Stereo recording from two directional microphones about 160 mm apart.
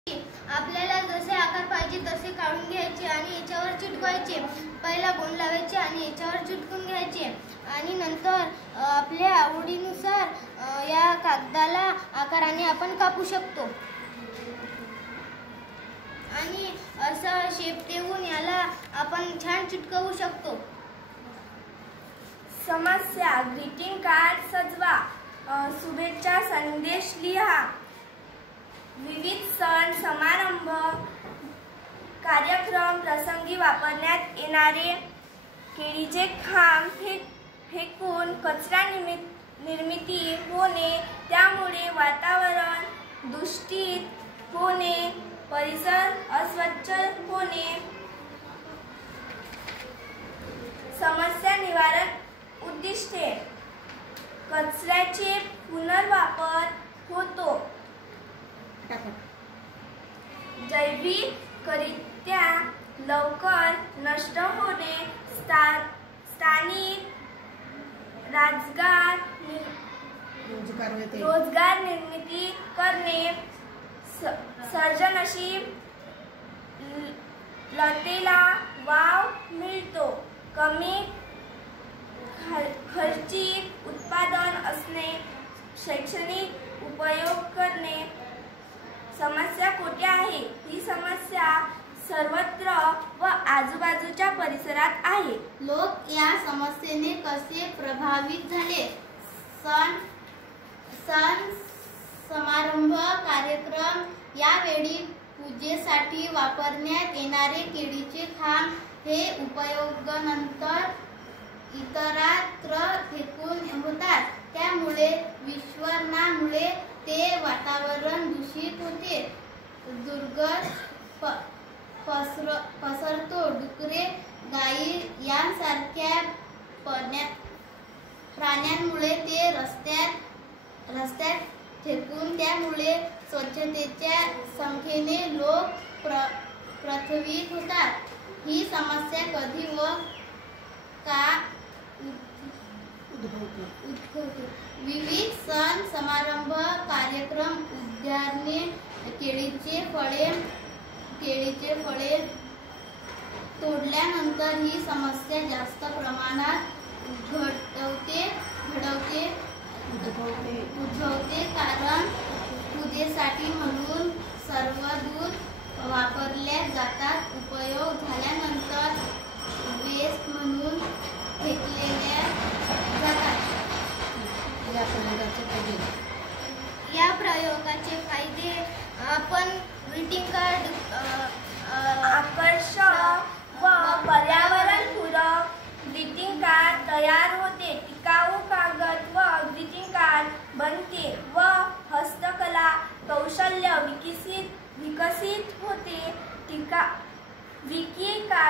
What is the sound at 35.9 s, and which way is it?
A woman's voice, 10° right (ahead or behind).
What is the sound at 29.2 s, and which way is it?
A woman's voice, 10° right (ahead or behind).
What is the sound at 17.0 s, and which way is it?
A child's voice, 10° left (ahead or behind).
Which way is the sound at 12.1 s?
25° left (ahead or behind).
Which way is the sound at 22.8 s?
10° right (ahead or behind).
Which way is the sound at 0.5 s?
5° left (ahead or behind).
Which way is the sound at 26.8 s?
10° right (ahead or behind).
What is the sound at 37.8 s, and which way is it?
A woman's voice, 10° right (ahead or behind).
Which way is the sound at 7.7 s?
15° left (ahead or behind).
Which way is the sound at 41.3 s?
10° right (ahead or behind).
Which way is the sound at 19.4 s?
5° left (ahead or behind).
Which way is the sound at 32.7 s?
10° right (ahead or behind).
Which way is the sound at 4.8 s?
5° left (ahead or behind).